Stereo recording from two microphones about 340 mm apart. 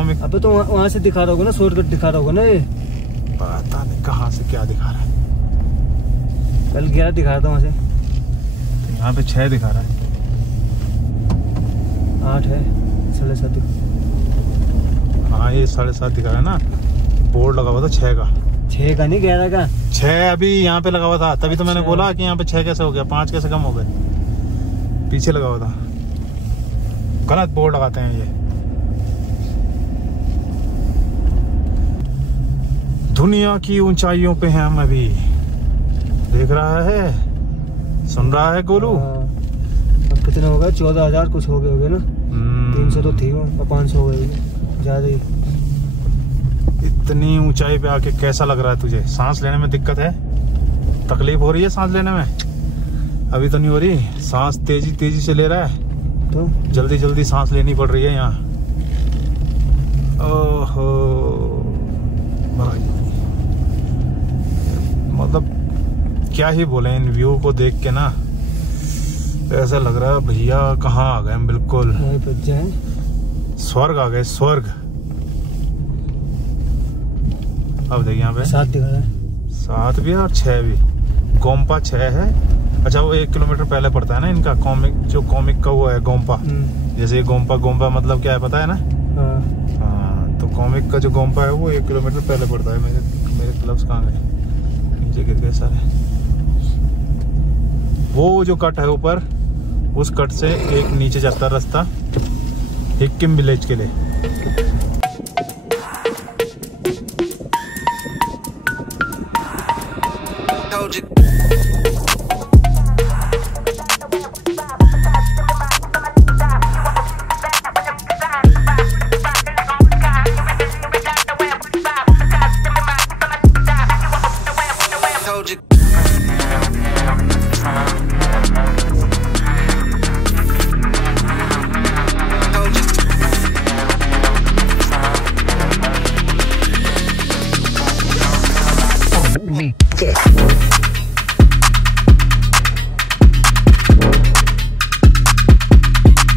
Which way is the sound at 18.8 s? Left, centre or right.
Centre.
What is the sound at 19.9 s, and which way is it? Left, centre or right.
Speech, centre.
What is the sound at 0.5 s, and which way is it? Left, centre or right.
Speech, centre.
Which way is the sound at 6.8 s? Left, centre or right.
Centre.